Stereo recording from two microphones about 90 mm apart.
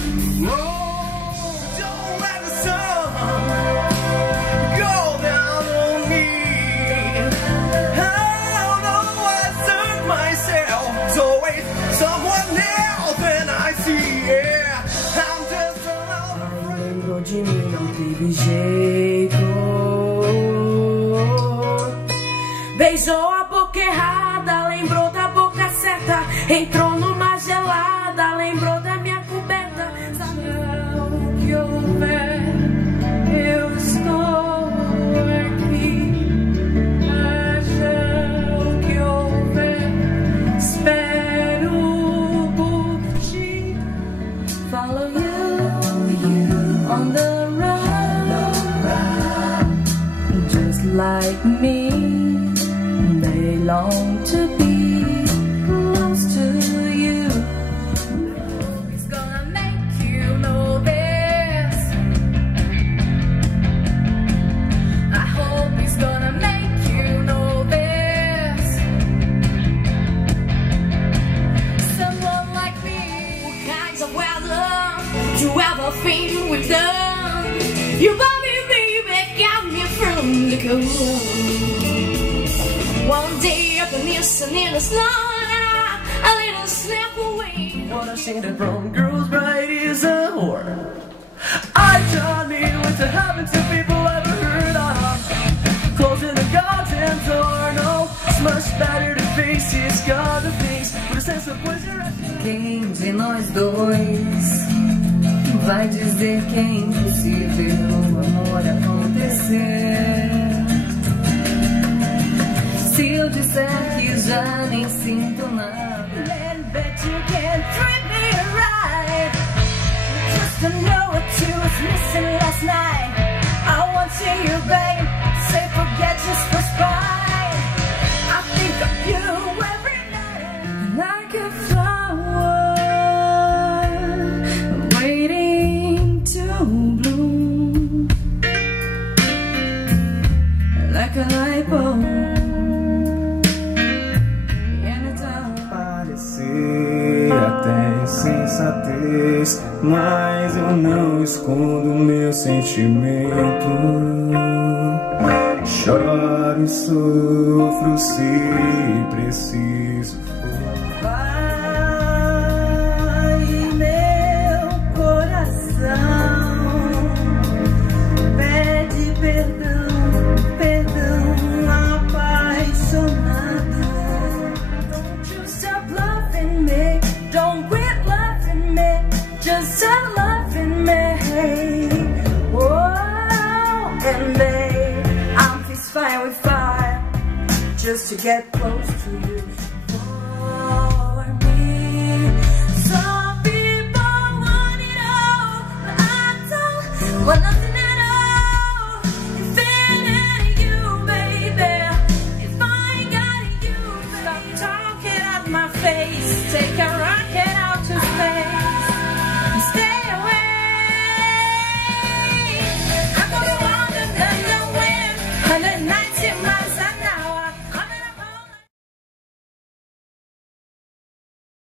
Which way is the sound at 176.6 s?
25° right (ahead or behind).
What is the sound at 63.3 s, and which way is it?
Music, 20° right (ahead or behind).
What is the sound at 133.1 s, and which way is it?
Music, 20° right (ahead or behind).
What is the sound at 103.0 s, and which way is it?
Music, 20° right (ahead or behind).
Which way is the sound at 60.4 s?
20° right (ahead or behind).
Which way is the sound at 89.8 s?
20° right (ahead or behind).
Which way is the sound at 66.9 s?
20° right (ahead or behind).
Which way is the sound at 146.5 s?
25° right (ahead or behind).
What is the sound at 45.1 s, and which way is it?
Music, 20° right (ahead or behind).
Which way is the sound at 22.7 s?
20° right (ahead or behind).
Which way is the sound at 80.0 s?
20° left (ahead or behind).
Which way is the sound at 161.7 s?
25° right (ahead or behind).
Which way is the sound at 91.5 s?
20° right (ahead or behind).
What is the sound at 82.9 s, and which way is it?
Music, 20° left (ahead or behind).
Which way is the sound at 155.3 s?
25° right (ahead or behind).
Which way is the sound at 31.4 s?
20° right (ahead or behind).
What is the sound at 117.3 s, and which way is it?
Music, 20° right (ahead or behind).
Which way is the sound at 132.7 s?
20° right (ahead or behind).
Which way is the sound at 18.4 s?
20° right (ahead or behind).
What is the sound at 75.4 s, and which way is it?
Music, 20° left (ahead or behind).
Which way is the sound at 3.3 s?
20° right (ahead or behind).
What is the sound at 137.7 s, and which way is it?
Music, 20° right (ahead or behind).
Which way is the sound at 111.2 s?
20° right (ahead or behind).